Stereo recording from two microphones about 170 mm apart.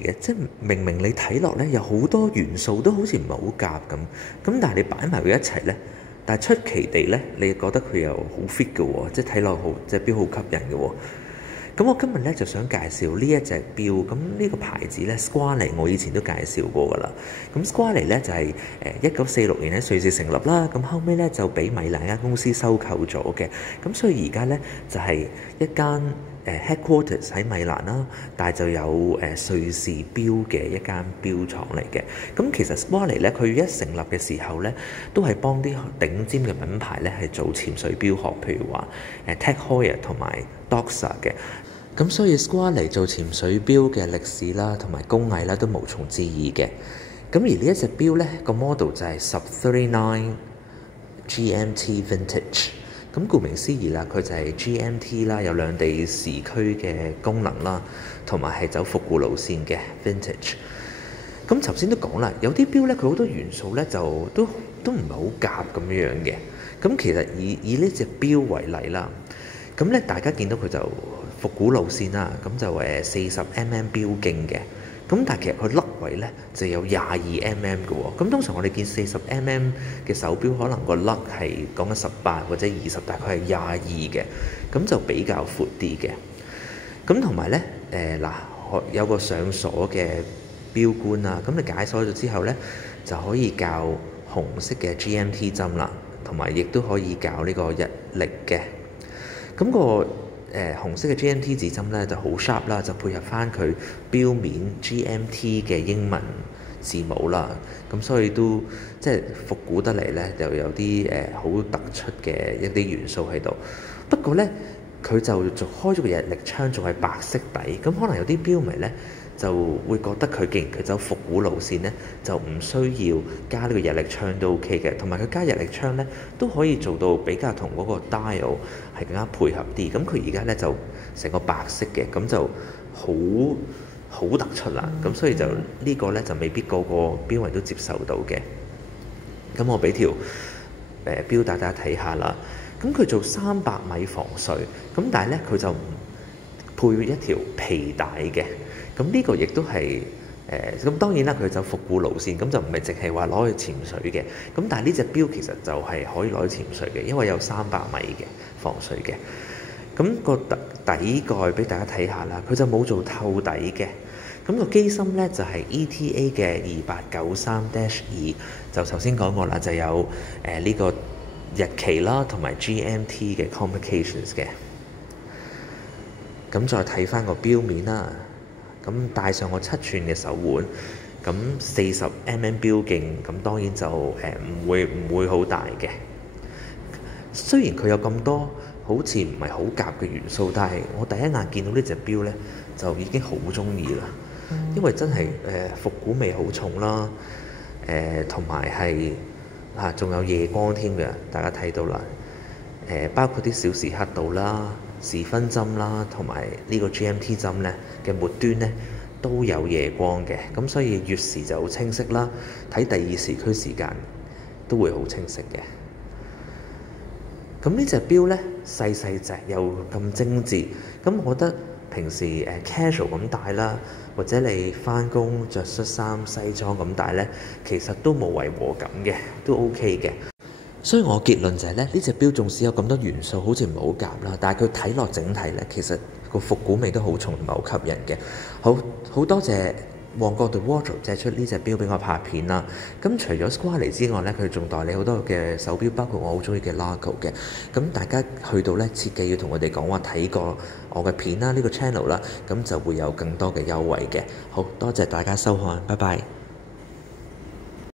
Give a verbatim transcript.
即係明明你睇落咧有好多元素都好似唔係好夾咁，咁但係你擺埋佢一齊咧，但係出奇地咧，你覺得佢又好 fit 嘅喎，即係睇落好隻錶好吸引嘅喎。咁我今日咧就想介紹呢一隻錶，咁呢個牌子咧 Squally 我以前都介紹過㗎啦。咁 Squally 咧就係誒一九四六年喺瑞士成立啦，咁後尾咧就俾米蘭間公司收購咗嘅，咁所以而家咧就係一間誒 headquarters 喺米蘭啦，但係就有誒瑞士錶嘅一間錶廠嚟嘅。咁其實 Squally 咧佢一成立嘅時候咧，都係幫啲頂尖嘅品牌咧係做潛水錶殼，譬如話誒 Tag Heuer 同埋 Doxa 嘅。咁所以 Squally 做潛水錶嘅歷史啦，同埋工藝啦都無從置疑嘅。咁而呢一隻錶咧個 model 就係 Sub 三十九 G M T Vintage。咁顧名思義啦，佢就係 G M T 啦，有兩地時區嘅功能啦，同埋係走復古路線嘅 Vintage。咁頭先都講啦，有啲錶咧佢好多元素咧就都都唔係好夾咁樣嘅。咁其實以以呢隻錶為例啦，咁咧大家見到佢就復古路線啦，咁就誒四十 mm 錶徑嘅。咁但係其實佢粒位咧就有廿二 mm 嘅喎。咁通常我哋見四十 mm 嘅手錶，可能個粒係講緊十八或者二十，但係佢係廿二嘅，咁就比較闊啲嘅。咁同埋咧誒嗱，有個上鎖嘅錶冠啊，咁你解鎖咗之後咧就可以校紅色嘅 G M T 針啦，同埋亦都可以校呢個日曆嘅。咁、那個誒、呃、紅色嘅 G M T 指針咧就好 sharp 啦，就配合翻佢錶面 G M T 嘅英文字母啦，咁所以都即係復古得嚟咧，就有啲誒好突出嘅一啲元素喺度。不過咧，佢就仲開咗個日曆窗，仲係白色底，咁可能有啲錶迷咧就會覺得佢既然佢走復古路線咧，就唔需要加呢個日曆窗都 OK 嘅，同埋佢加日曆窗咧都可以做到比較同嗰個 dial 係更加配合啲。咁佢而家咧就成個白色嘅，咁就好好突出啦。咁所以就、這個、呢個咧就未必個個錶迷都接受到嘅。咁我俾條誒錶帶大家睇下啦。咁佢做三百米防水，咁但係咧佢就配一條皮帶嘅。咁呢個亦都係誒，咁當然啦，佢走復古路線，咁就唔係淨係話攞去潛水嘅。咁但係呢隻錶其實就係可以攞去潛水嘅，因為有三百米嘅防水嘅。咁個底底蓋俾大家睇下啦，佢就冇做透底嘅。咁個機芯咧就係 E T A 嘅二八九三 dash 二，就頭先講過啦，就有誒呢個日期啦，同埋 G M T 嘅 complications 嘅。咁再睇翻個錶面啦。咁戴上個七寸嘅手腕，咁四十 mm 錶徑，咁當然就誒唔會唔會好大嘅。雖然佢有咁多好似唔係好夾嘅元素，但係我第一眼見到呢隻錶咧，就已經好中意啦。因為真係誒復古味好重啦，誒同埋係嚇仲有夜光添嘅，大家睇到啦。誒、呃、包括啲小時刻度啦、時分針啦，同埋呢個 G M T 針咧嘅末端咧都有夜光嘅，咁所以月時就好清晰啦。睇第二時區時間都會好清晰嘅。咁呢隻錶咧細細隻又咁精緻，咁我覺得平時誒 casual 咁戴啦，或者你返工着恤衫西裝咁戴咧，其實都冇違和感嘅，都 OK 嘅。所以我結論就係咧，呢隻錶縱使有咁多元素，好似唔係好夾啦，但係佢睇落整體咧，其實個復古味都好重同埋好吸引嘅。好好多謝旺角 The Wardrobe 借出呢隻錶俾我拍片啦。咁除咗 Squally 之外咧，佢仲代理好多嘅手錶，包括我好中意嘅 Lago 嘅。咁大家去到咧，切記要同我哋講話睇過我嘅片啦，呢個 channel 啦，咁就會有更多嘅優惠嘅。好多謝大家收看，拜拜。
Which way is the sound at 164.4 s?
5° left (ahead or behind).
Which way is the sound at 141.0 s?
10° left (ahead or behind).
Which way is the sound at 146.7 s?
10° left (ahead or behind).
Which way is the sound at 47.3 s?
15° left (ahead or behind).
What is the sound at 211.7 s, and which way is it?
Speech, 15° left (ahead or behind).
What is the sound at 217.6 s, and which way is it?
Speech, 20° left (ahead or behind).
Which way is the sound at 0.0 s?
30° left (ahead or behind).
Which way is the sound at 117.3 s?
10° left (ahead or behind).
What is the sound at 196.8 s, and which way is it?
Speech, 10° left (ahead or behind).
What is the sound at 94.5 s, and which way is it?
Speech, 15° left (ahead or behind).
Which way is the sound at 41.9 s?
25° left (ahead or behind).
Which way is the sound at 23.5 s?
15° left (ahead or behind).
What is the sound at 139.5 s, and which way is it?
A man's voice, 5° left (ahead or behind).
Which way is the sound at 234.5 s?
20° left (ahead or behind).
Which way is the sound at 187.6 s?
15° left (ahead or behind).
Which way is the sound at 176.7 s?
20° left (ahead or behind).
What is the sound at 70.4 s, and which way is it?
A man's voice, 10° left (ahead or behind).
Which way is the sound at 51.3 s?
20° left (ahead or behind).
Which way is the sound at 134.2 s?
10° left (ahead or behind).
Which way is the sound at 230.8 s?
35° left (ahead or behind).